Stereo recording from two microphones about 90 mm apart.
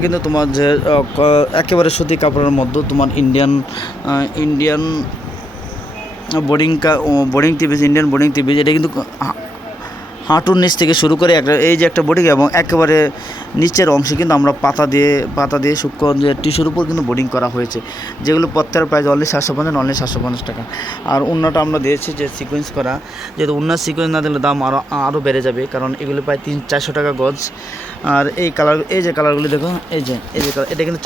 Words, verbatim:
কিন্তু তোমার যে একেবারে সুতি কাপড়ের মধ্যে তোমার Indian Indian boarding boarding three piece Indian boarding three piece এটা কিন্তু হাঁটুর নিচ থেকে শুরু করে একটা এই যে একটা বোর্ডিং এবং একেবারে নিচের অংশে কিন্তু আমরা পাতা দিয়ে পাতা দিয়ে সূক্ষ্ম টিস্যুর উপর কিন্তু বোর্ডিং করা হয়েছে, যেগুলো প্রত্যেকের প্রাইস অনলি সাতশো পঞ্চাশ অনলি সাতশো পঞ্চাশ টাকা। আর অন্যটা আমরা দিয়েছি যে সিকোয়েন্স করা, যেহেতু অন্য সিকোয়েন্স না দিলে দাম আরও আরও বেড়ে যাবে, কারণ এগুলো প্রায় তিন চারশো টাকা গজ। আর এই কালার এই যে কালারগুলি দেখো, এই যে এই যে কালার এটা কিন্তু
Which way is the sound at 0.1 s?
50° left (ahead or behind).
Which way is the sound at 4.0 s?
50° left (ahead or behind).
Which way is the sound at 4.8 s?
55° left (ahead or behind).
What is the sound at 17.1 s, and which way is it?
Speech, 35° left (ahead or behind).